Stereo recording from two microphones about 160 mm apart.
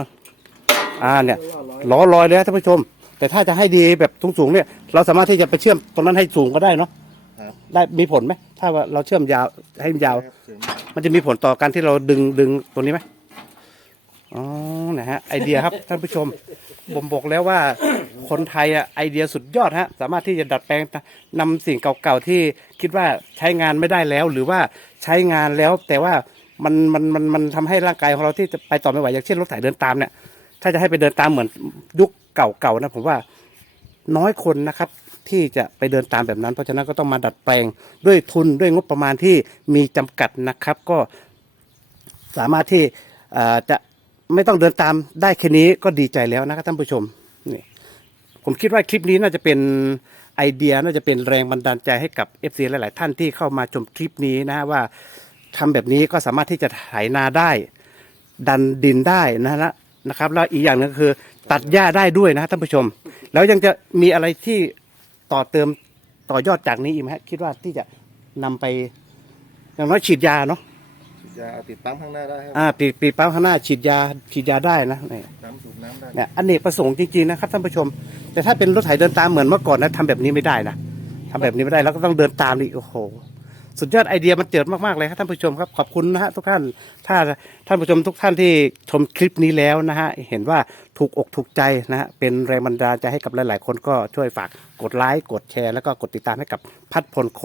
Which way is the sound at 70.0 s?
5° right (ahead or behind).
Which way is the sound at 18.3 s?
15° right (ahead or behind).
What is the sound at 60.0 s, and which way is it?
A man's voice, centre (ahead or behind).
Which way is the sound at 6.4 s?
35° right (ahead or behind).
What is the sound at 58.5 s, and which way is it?
A man's voice, 20° right (ahead or behind).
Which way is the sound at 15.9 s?
15° right (ahead or behind).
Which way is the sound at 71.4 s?
90° right.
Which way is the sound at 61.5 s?
5° right (ahead or behind).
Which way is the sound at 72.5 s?
Centre (ahead or behind).